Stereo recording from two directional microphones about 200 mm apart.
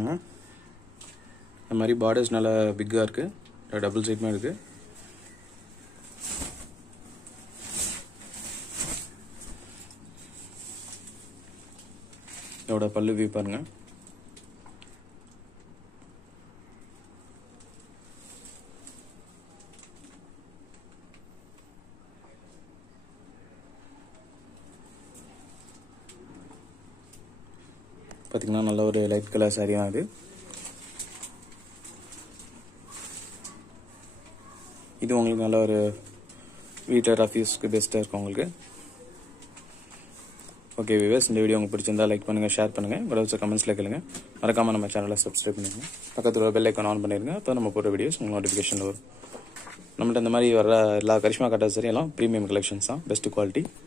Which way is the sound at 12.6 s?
10° right (ahead or behind).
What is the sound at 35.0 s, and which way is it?
A man's voice, 10° right (ahead or behind).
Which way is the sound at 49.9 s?
5° right (ahead or behind).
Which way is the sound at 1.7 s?
5° right (ahead or behind).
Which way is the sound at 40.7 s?
10° right (ahead or behind).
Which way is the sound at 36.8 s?
10° right (ahead or behind).